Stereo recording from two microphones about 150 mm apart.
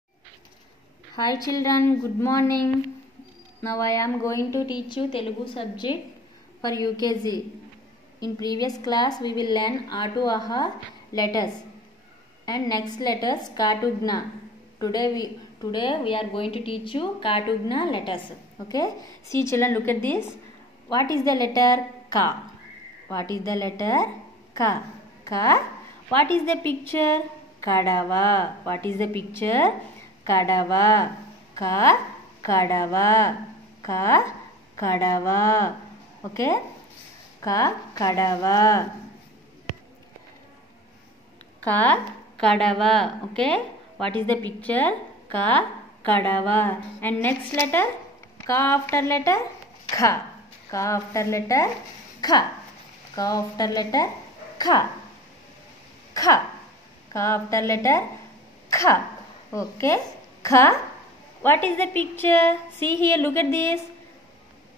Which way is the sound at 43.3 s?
5° left (ahead or behind).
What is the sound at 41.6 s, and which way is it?
A woman's voice, 10° left (ahead or behind).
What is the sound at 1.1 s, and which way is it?
A woman's voice, 25° left (ahead or behind).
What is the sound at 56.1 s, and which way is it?
A woman's voice, 20° left (ahead or behind).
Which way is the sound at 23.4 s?
20° left (ahead or behind).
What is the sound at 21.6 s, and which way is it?
A woman's voice, 20° left (ahead or behind).